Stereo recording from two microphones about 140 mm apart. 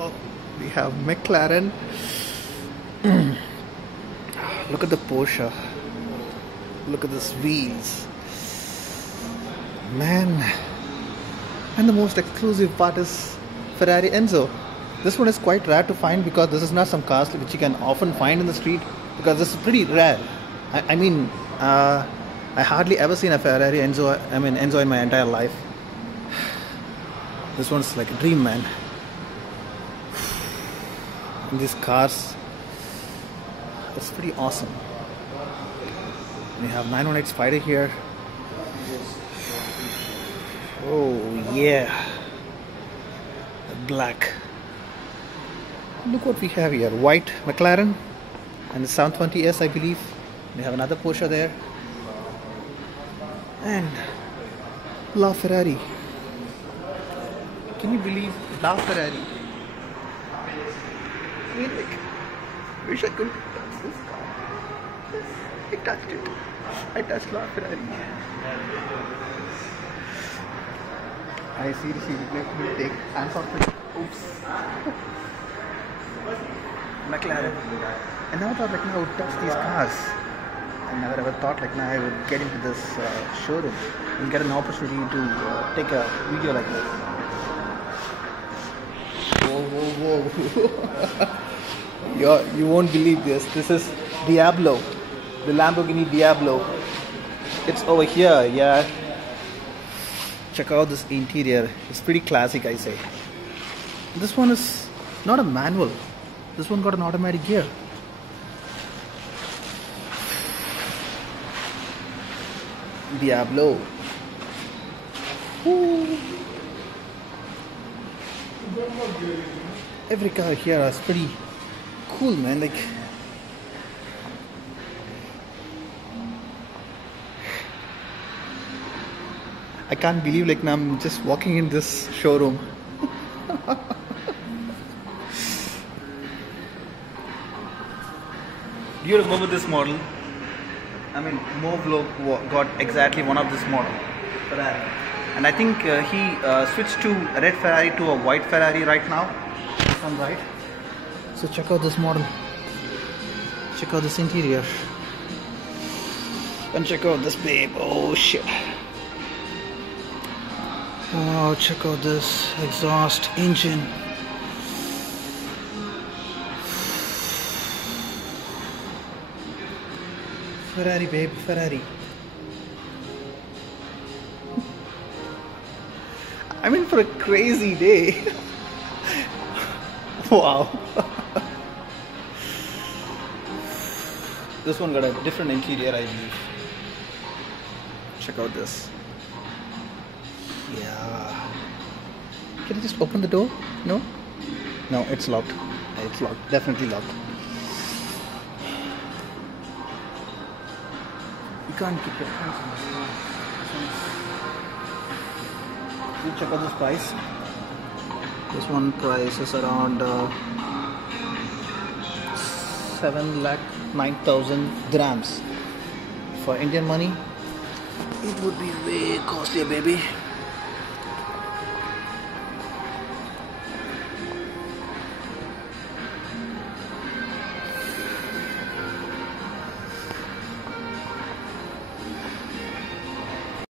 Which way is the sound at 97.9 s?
5° right (ahead or behind).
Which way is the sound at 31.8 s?
35° right (ahead or behind).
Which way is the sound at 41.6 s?
5° left (ahead or behind).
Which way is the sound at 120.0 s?
45° right (ahead or behind).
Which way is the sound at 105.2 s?
20° right (ahead or behind).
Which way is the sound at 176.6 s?
25° right (ahead or behind).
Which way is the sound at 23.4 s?
25° right (ahead or behind).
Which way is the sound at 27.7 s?
30° right (ahead or behind).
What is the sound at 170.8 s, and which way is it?
Speech, 55° right (ahead or behind).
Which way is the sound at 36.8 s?
45° right (ahead or behind).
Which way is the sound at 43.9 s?
Centre (ahead or behind).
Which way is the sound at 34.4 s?
30° right (ahead or behind).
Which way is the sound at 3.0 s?
55° right (ahead or behind).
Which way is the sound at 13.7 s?
30° right (ahead or behind).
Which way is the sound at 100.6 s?
15° right (ahead or behind).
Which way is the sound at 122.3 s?
35° right (ahead or behind).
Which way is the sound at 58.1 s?
10° right (ahead or behind).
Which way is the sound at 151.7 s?
35° right (ahead or behind).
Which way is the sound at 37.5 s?
35° right (ahead or behind).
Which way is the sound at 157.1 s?
15° right (ahead or behind).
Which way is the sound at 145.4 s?
Centre (ahead or behind).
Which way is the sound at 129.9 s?
Centre (ahead or behind).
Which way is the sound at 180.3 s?
20° right (ahead or behind).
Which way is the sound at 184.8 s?
30° right (ahead or behind).